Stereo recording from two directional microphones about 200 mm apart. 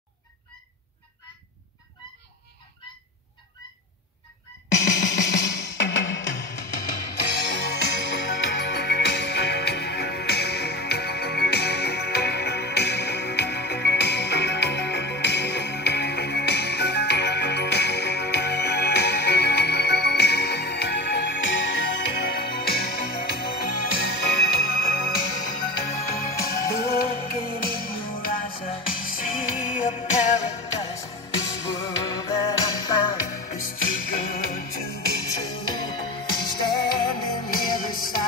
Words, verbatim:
Paradise, this world that I found is too good to be true. Standing here beside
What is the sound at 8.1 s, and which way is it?
Music, 60° left (ahead or behind).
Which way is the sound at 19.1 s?
55° left (ahead or behind).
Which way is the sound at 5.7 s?
65° left (ahead or behind).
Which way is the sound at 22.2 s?
50° left (ahead or behind).